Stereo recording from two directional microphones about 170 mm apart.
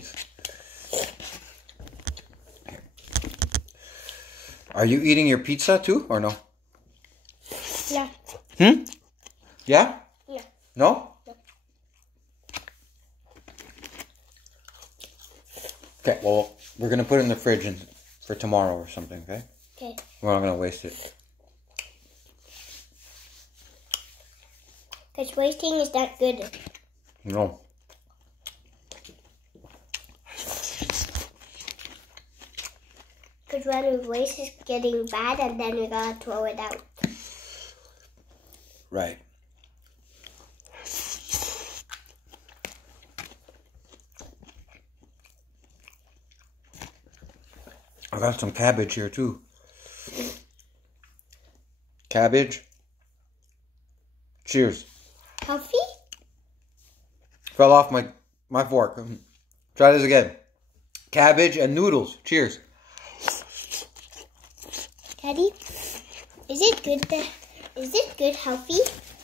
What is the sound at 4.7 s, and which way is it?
Speech, 15° right (ahead or behind).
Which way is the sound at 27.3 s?
15° right (ahead or behind).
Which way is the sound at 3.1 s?
65° right (ahead or behind).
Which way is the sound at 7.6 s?
Centre (ahead or behind).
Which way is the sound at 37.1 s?
15° right (ahead or behind).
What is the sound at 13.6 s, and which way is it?
Crushing, 15° left (ahead or behind).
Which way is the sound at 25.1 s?
35° right (ahead or behind).